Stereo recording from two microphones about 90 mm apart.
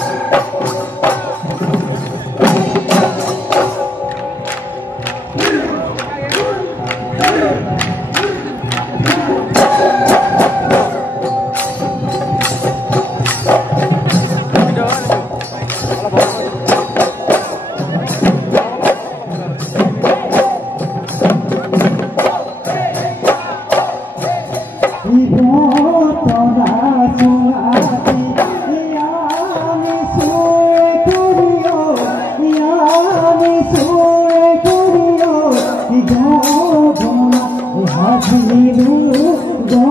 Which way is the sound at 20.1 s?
20° left (ahead or behind).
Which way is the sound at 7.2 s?
15° left (ahead or behind).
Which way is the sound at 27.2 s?
20° left (ahead or behind).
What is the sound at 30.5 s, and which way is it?
Music, 20° left (ahead or behind).